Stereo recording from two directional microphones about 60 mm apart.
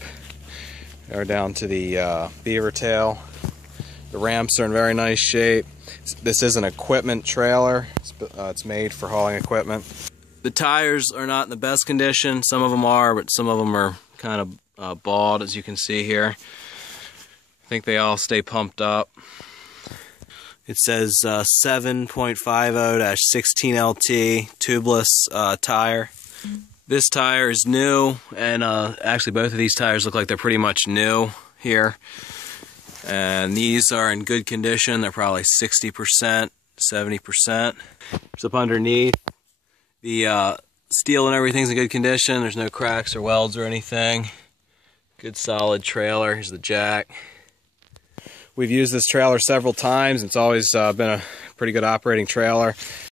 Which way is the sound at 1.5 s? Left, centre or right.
Right.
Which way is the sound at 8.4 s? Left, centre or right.
Right.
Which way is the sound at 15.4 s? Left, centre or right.
Centre.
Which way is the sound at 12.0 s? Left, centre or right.
Centre.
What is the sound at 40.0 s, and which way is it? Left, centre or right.
Speech, centre.